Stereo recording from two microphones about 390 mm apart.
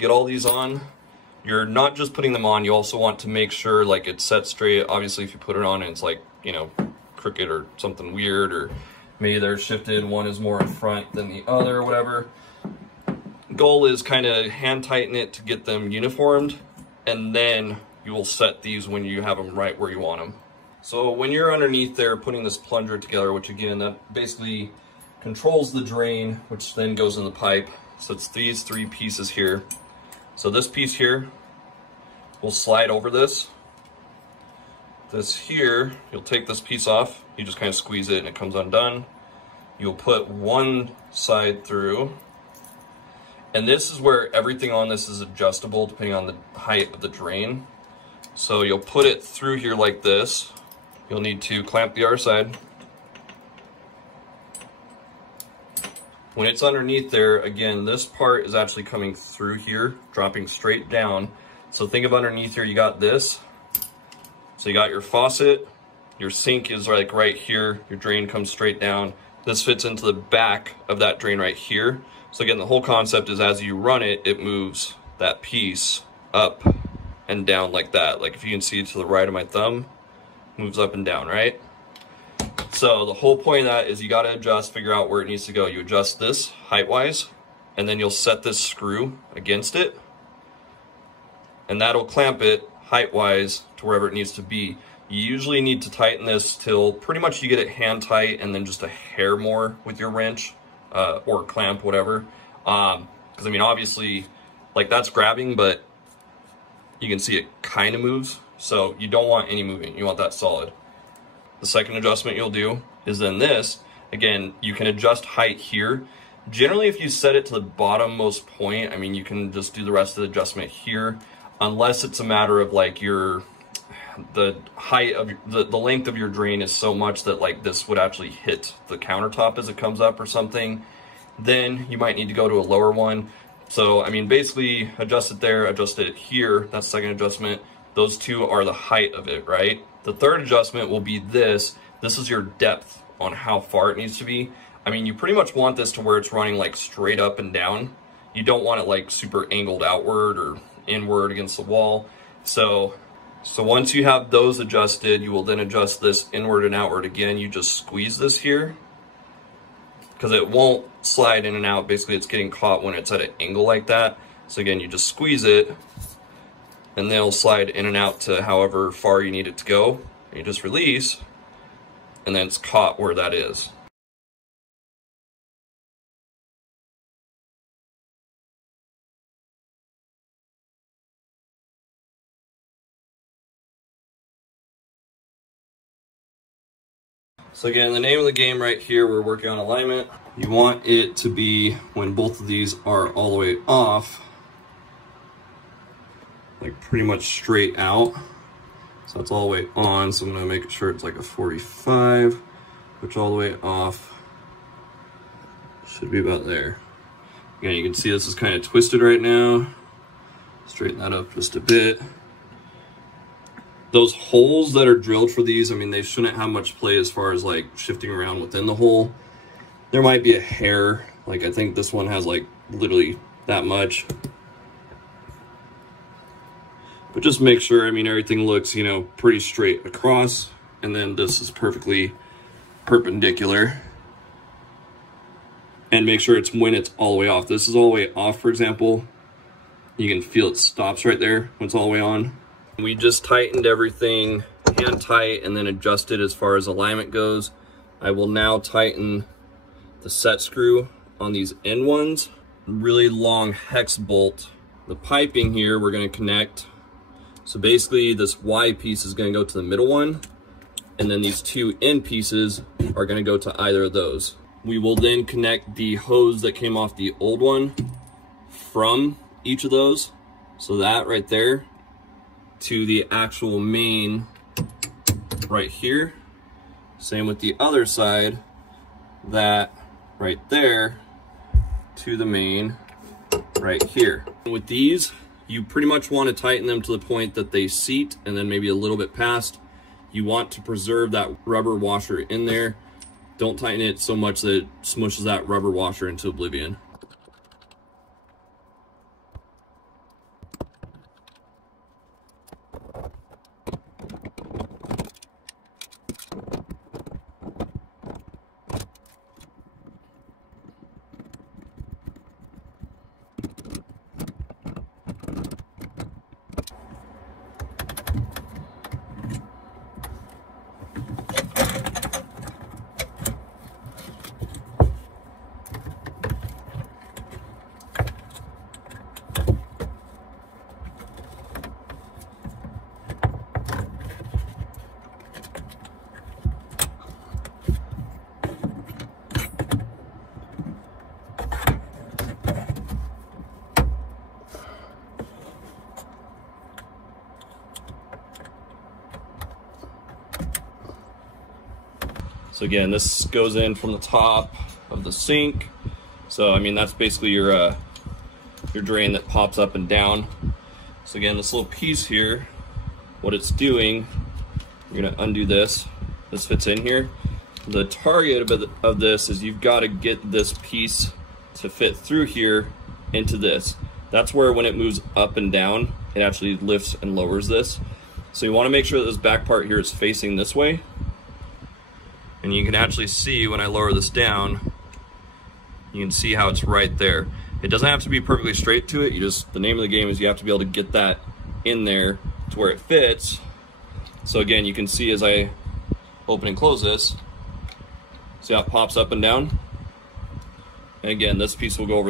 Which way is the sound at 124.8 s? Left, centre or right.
Centre.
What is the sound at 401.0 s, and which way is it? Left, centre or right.
Speech, centre.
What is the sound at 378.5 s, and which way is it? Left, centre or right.
Speech, centre.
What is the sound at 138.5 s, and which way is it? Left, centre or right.
Speech, centre.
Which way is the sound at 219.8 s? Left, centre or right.
Centre.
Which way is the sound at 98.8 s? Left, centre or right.
Centre.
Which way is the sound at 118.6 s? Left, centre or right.
Centre.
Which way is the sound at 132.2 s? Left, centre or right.
Centre.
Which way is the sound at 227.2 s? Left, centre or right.
Centre.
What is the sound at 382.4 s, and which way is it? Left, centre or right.
Speech, centre.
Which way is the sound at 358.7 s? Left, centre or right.
Centre.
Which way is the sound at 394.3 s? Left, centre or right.
Centre.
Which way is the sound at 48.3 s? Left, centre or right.
Centre.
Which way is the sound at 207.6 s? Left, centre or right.
Centre.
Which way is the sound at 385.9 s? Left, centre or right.
Centre.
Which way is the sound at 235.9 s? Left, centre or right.
Centre.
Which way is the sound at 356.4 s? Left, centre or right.
Centre.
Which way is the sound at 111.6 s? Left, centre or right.
Centre.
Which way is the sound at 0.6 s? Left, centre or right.
Centre.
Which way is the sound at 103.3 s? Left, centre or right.
Centre.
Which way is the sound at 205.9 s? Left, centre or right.
Centre.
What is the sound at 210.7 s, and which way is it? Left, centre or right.
Speech, centre.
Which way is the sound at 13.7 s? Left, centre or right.
Centre.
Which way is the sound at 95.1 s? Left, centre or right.
Centre.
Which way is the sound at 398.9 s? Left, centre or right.
Centre.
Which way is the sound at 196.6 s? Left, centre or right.
Centre.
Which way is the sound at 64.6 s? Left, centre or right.
Centre.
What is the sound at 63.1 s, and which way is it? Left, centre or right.
Speech, centre.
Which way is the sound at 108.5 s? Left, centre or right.
Centre.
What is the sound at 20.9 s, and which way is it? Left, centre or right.
Speech, centre.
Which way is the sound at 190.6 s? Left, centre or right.
Centre.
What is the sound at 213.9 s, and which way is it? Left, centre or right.
Speech, centre.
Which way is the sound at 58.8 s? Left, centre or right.
Centre.